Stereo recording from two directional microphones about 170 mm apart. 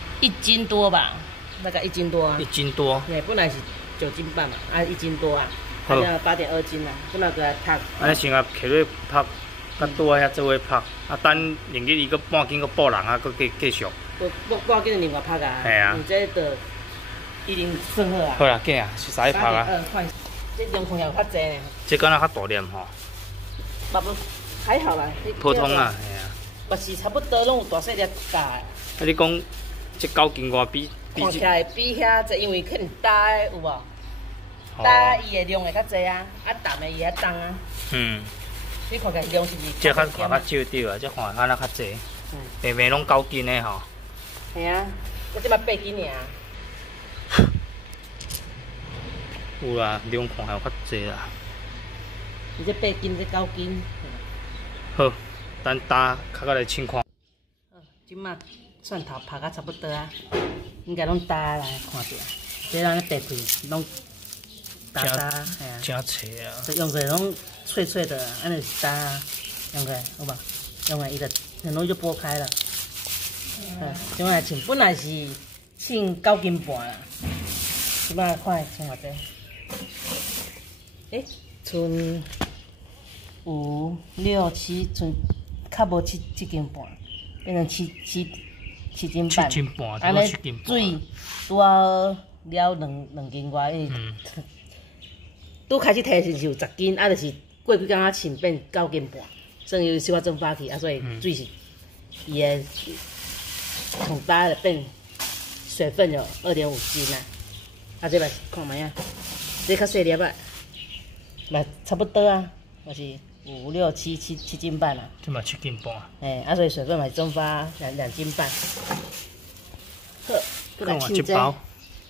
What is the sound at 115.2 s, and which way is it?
Speech, 5° right (ahead or behind).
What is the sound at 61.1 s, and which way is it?
Speech, 15° left (ahead or behind).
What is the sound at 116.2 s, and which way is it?
Speech, 35° left (ahead or behind).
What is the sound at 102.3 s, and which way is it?
Speech, 50° left (ahead or behind).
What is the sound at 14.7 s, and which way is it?
Speech, 60° right (ahead or behind).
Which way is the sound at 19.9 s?
75° right (ahead or behind).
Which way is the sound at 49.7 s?
5° right (ahead or behind).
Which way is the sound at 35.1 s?
75° right (ahead or behind).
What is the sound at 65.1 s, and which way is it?
Speech, 10° left (ahead or behind).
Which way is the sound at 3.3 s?
65° right (ahead or behind).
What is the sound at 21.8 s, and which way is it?
A man's voice, 5° right (ahead or behind).